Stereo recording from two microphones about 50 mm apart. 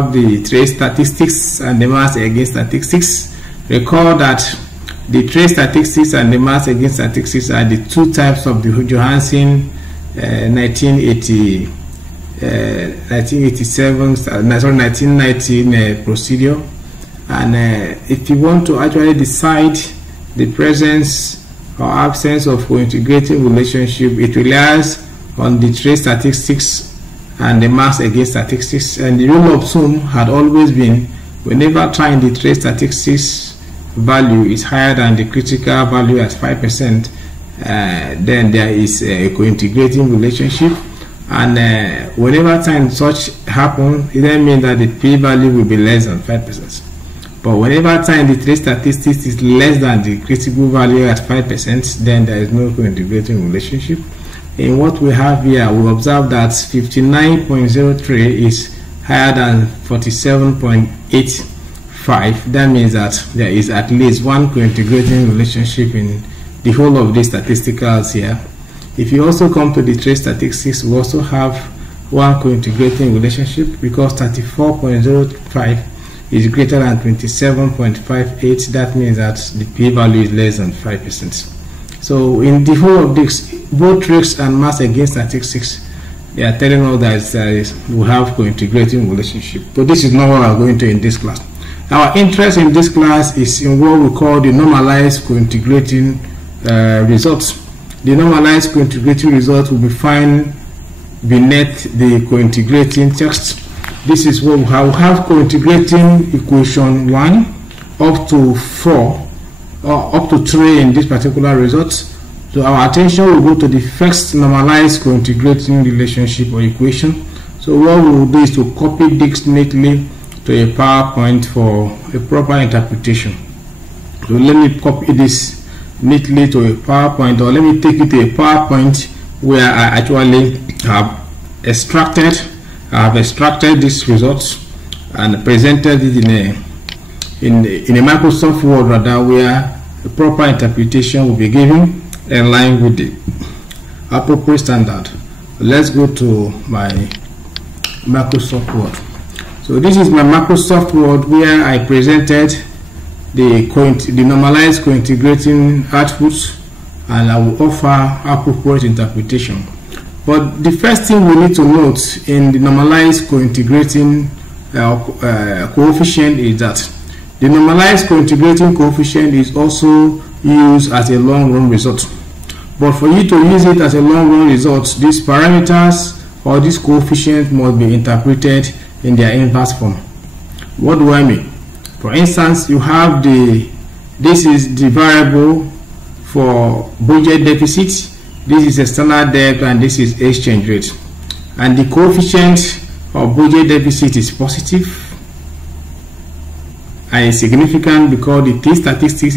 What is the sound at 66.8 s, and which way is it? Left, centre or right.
Speech, centre.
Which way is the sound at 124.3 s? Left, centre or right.
Centre.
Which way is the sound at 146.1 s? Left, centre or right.
Centre.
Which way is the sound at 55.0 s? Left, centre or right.
Centre.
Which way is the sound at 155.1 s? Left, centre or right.
Centre.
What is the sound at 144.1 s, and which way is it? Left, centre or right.
A man's voice, centre.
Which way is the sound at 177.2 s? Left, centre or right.
Centre.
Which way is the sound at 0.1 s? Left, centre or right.
Centre.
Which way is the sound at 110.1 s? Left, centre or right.
Centre.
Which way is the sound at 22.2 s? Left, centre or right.
Centre.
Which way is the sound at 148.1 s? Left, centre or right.
Centre.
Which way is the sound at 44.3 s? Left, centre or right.
Centre.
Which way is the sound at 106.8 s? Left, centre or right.
Centre.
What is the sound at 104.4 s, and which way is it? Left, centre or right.
A man's voice, right.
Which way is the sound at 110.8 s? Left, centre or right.
Centre.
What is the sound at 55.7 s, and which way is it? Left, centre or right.
Speech, centre.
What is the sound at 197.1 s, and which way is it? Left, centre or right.
Speech, centre.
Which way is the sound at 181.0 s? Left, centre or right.
Centre.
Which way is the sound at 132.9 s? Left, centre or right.
Centre.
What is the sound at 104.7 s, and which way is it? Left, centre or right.
A man's voice, centre.